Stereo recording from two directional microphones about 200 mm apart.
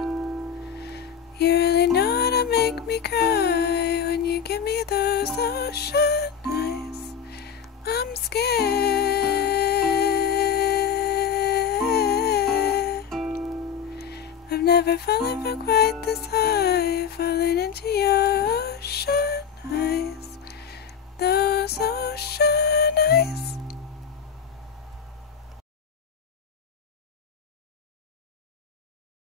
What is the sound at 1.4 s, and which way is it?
Music, 55° left (ahead or behind).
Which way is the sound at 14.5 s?
55° left (ahead or behind).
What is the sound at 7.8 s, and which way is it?
Music, 55° left (ahead or behind).